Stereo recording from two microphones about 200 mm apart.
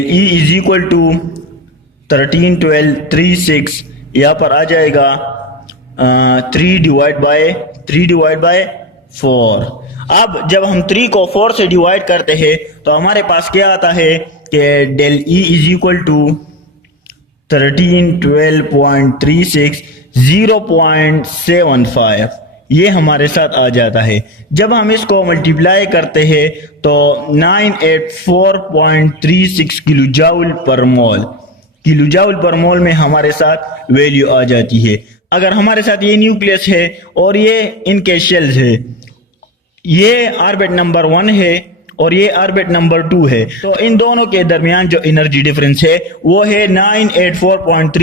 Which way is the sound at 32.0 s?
55° left (ahead or behind).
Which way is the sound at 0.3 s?
55° left (ahead or behind).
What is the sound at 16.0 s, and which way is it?
A man's voice, 60° left (ahead or behind).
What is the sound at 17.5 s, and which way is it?
A man's voice, 55° left (ahead or behind).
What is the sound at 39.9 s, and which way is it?
A man's voice, 55° left (ahead or behind).